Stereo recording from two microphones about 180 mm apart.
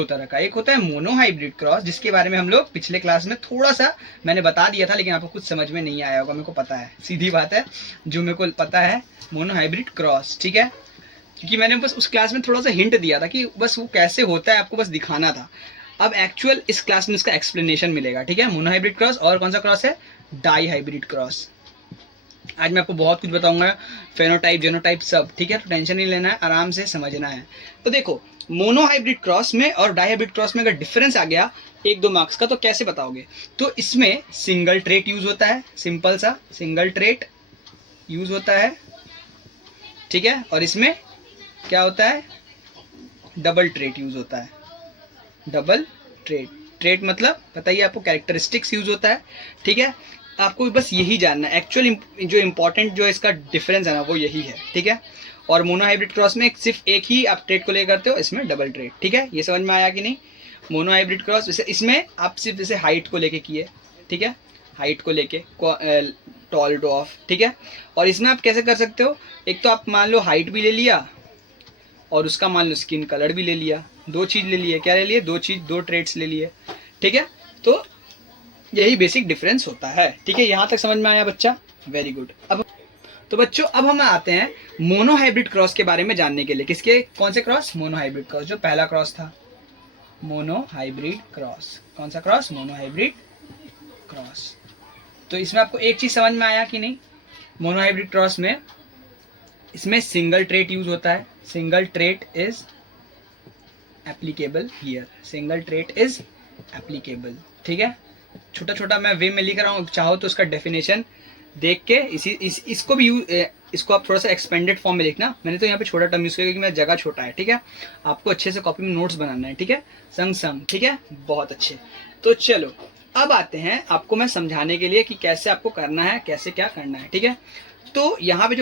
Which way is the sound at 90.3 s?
75° right (ahead or behind).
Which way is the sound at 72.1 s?
60° right (ahead or behind).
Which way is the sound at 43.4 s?
60° right (ahead or behind).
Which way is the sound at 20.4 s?
75° right (ahead or behind).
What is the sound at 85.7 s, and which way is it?
Speech, 55° right (ahead or behind).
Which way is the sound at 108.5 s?
85° right.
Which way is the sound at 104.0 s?
80° right.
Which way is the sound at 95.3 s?
90° right.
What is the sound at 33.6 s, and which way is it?
Speech, 85° right.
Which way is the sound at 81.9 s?
50° right (ahead or behind).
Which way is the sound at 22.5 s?
80° right.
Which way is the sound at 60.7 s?
55° right (ahead or behind).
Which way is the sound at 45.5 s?
65° right (ahead or behind).